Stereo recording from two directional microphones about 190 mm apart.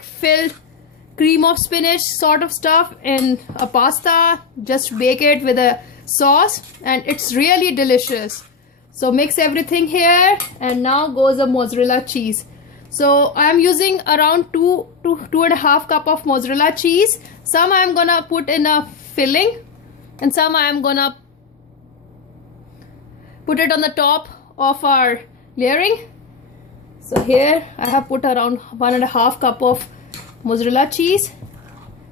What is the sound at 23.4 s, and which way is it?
Speech, 50° left (ahead or behind).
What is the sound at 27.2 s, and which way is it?
A woman's voice, 35° left (ahead or behind).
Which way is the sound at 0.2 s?
55° left (ahead or behind).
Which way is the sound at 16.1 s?
45° left (ahead or behind).